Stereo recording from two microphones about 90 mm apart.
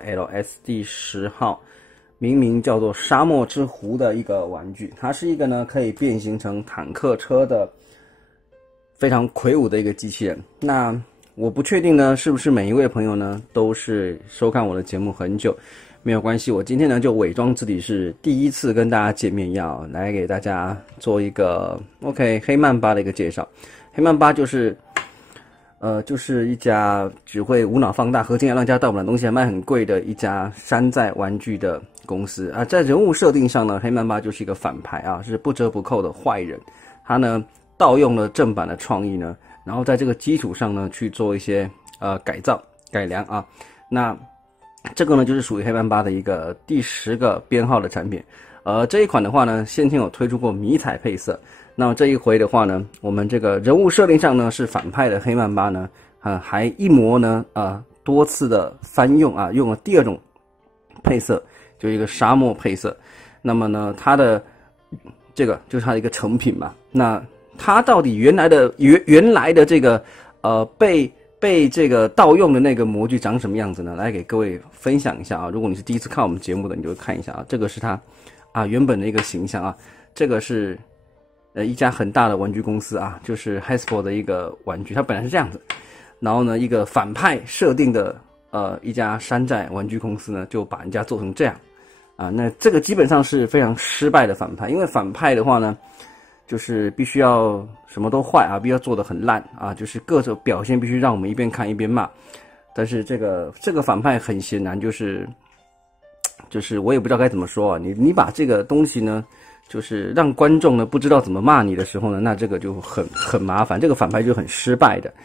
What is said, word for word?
L S 第十号，明明叫做沙漠之狐的一个玩具，它是一个呢可以变形成坦克车的非常魁梧的一个机器人。那我不确定呢是不是每一位朋友呢都是收看我的节目很久，没有关系，我今天呢就伪装自己是第一次跟大家见面，要来给大家做一个 OK 黑曼巴的一个介绍。黑曼巴就是呃，就是一家只会无脑放大合金要让家盗版的东西还卖很贵的一家山寨玩具的公司啊。在人物设定上呢，黑曼巴就是一个反派啊，是不折不扣的坏人。他呢盗用了正版的创意呢，然后在这个基础上呢去做一些呃改造改良啊。那这个呢就是属于黑曼巴的一个第十个编号的产品。呃，这一款的话呢，先前有推出过迷彩配色。那这一回的话呢，我们这个人物设定上呢是反派的黑曼巴呢，啊，还一模呢，呃，多次的翻用啊，用了第二种配色，就一个沙漠配色。那么呢，它的这个就是它的一个成品嘛。那它到底原来的原原来的这个呃被被这个盗用的那个模具长什么样子呢？来给各位分享一下啊。如果你是第一次看我们节目的，你就看一下啊，这个是它啊原本的一个形象啊，这个是。呃，一家很大的玩具公司啊，就是 Hasbro 的一个玩具，它本来是这样子，然后呢，一个反派设定的呃一家山寨玩具公司呢，就把人家做成这样啊。那这个基本上是非常失败的反派，因为反派的话呢，就是必须要什么都坏啊，必须要做得很烂啊，就是各种表现必须让我们一边看一边骂。但是这个这个反派很显然就是就是我也不知道该怎么说啊，你你把这个东西呢。就是让观众呢不知道怎么骂你的时候呢，那这个就很很麻烦，这个反派就很失败的。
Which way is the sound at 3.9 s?
40° right (ahead or behind).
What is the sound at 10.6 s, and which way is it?
Speech, 40° right (ahead or behind).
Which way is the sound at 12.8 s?
25° left (ahead or behind).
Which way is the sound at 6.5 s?
25° right (ahead or behind).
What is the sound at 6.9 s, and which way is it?
Speech, centre (ahead or behind).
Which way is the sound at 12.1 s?
5° left (ahead or behind).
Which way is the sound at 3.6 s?
25° right (ahead or behind).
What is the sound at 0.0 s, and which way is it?
Speech, 20° left (ahead or behind).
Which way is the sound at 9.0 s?
65° left (ahead or behind).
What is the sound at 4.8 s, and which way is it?
Speech, 30° right (ahead or behind).